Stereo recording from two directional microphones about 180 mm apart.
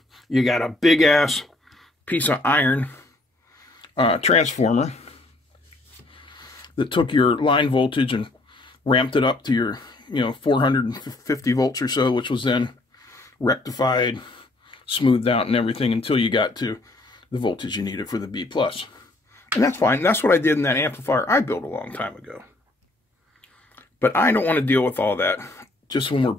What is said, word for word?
You got a big ass piece of iron uh, transformer that took your line voltage and ramped it up to your, you know, four hundred fifty volts or so, which was then rectified, smoothed out and everything until you got to the voltage you needed for the B plus. And that's fine. That's what I did in that amplifier I built a long time ago. But I don't want to deal with all that just when we're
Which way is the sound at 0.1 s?
Centre (ahead or behind).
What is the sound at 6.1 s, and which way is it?
Speech, 25° left (ahead or behind).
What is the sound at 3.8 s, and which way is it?
Speech, 25° left (ahead or behind).